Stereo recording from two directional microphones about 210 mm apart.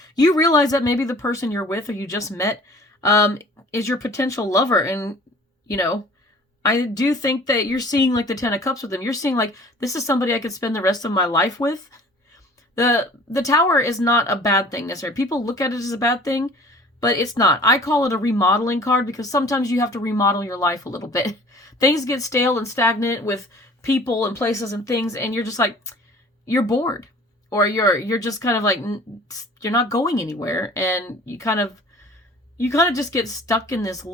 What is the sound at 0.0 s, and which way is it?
Speech, 15° left (ahead or behind).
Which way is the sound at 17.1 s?
15° left (ahead or behind).